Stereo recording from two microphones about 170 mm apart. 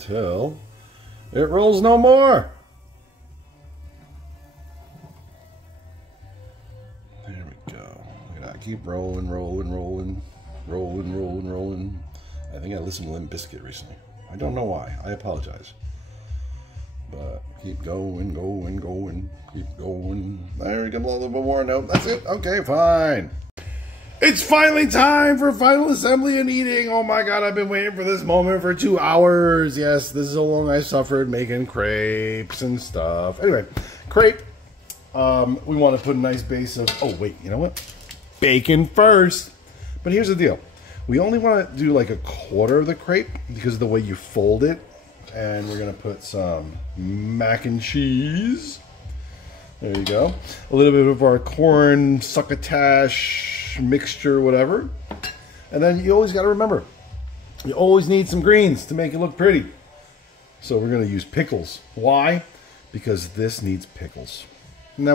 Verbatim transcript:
till it rolls no more. There we go. Look at that. Keep rolling, rolling, rolling, rolling, rolling, rolling. I think I listened to Limp Bizkit recently. I don't know why. I apologize. But keep going, going, going, keep going. There we go, a little bit more. Nope, that's it. Okay, fine. It's finally time for final assembly and eating. Oh my god, I've been waiting for this moment for two hours. Yes, this is how long I suffered making crepes and stuff. Anyway, crepe. Um, we want to put a nice base of, oh wait, you know what? Bacon first. But here's the deal. We only want to do like a quarter of the crepe because of the way you fold it. And we're going to put some mac and cheese. There you go. A little bit of our corn succotash mixture, whatever. And then you always got to remember, you always need some greens to make it look pretty. So we're going to use pickles. Why? Because this needs pickles.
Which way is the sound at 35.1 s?
65° left (ahead or behind).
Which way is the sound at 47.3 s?
60° left (ahead or behind).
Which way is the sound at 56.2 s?
30° left (ahead or behind).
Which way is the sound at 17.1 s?
30° right (ahead or behind).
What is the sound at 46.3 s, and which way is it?
Speech, 90° left.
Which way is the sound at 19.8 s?
40° right (ahead or behind).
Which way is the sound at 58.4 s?
45° left (ahead or behind).